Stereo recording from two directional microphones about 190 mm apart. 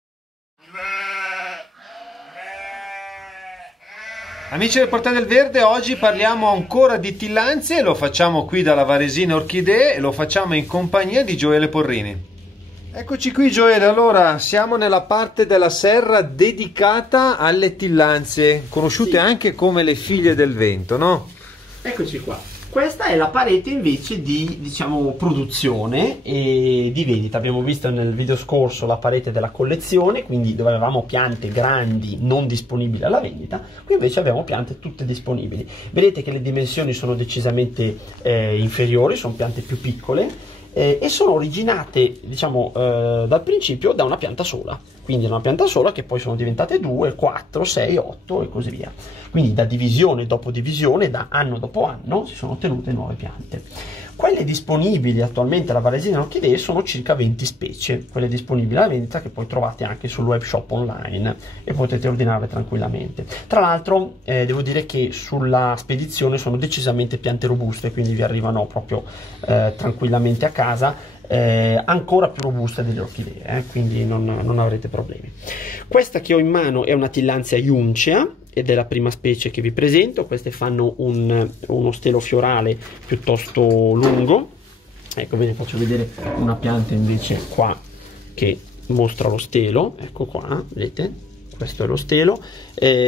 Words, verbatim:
Amici del Portale del Verde, oggi parliamo ancora di tillandsie, lo facciamo qui dalla Varesina Orchidee e lo facciamo in compagnia di Gioele Porrini. Eccoci qui Gioele, allora siamo nella parte della serra dedicata alle tillandsie, conosciute sì. anche come le figlie del vento, no? Eccoci qua. Questa è la parete invece di, diciamo, produzione e di vendita. Abbiamo visto nel video scorso la parete della collezione, quindi dove avevamo piante grandi non disponibili alla vendita. Qui invece abbiamo piante tutte disponibili. Vedete che le dimensioni sono decisamente eh, inferiori, sono piante più piccole. Eh, e sono originate, diciamo, eh, dal principio da una pianta sola, quindi da una pianta sola che poi sono diventate due, quattro, sei, otto e così via. Quindi da divisione dopo divisione, da anno dopo anno, si sono ottenute nuove piante. Quelle disponibili attualmente alla Varesina Orchidee sono circa venti specie, quelle disponibili alla vendita che poi trovate anche sul web shop online e potete ordinarle tranquillamente. Tra l'altro eh, devo dire che sulla spedizione sono decisamente piante robuste, quindi vi arrivano proprio eh, tranquillamente a casa, eh, ancora più robuste delle orchidee, eh, quindi non, non avrete problemi. Questa che ho in mano è una tillandsia juncea ed è la prima specie che vi presento. Queste fanno un, uno stelo fiorale piuttosto lungo. Ecco, ve ne faccio vedere una pianta invece qua che mostra lo stelo. Ecco qua, vedete? Questo è lo stelo. Eh,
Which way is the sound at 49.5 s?
25° left (ahead or behind).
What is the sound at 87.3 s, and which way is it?
Speech, 45° left (ahead or behind).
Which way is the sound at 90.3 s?
25° left (ahead or behind).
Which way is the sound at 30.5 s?
25° left (ahead or behind).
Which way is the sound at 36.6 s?
20° left (ahead or behind).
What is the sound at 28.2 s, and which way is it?
Speech, 15° left (ahead or behind).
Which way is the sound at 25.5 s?
5° left (ahead or behind).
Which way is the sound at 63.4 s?
10° left (ahead or behind).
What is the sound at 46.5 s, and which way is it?
Speech, 15° left (ahead or behind).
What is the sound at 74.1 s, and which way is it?
Speech, 35° left (ahead or behind).